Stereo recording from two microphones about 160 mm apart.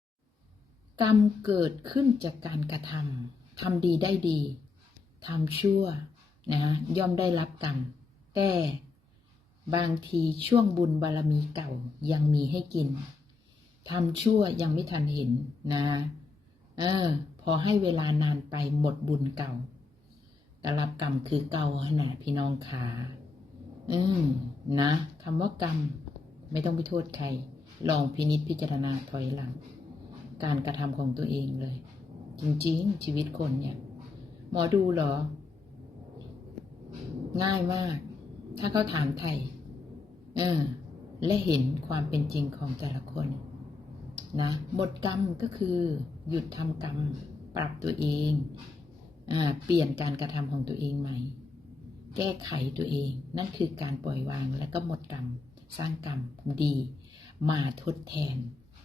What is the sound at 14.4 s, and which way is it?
A woman's voice, 25° right (ahead or behind).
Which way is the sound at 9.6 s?
25° right (ahead or behind).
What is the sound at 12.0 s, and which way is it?
A woman's voice, 25° right (ahead or behind).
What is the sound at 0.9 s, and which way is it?
A woman's voice, 25° right (ahead or behind).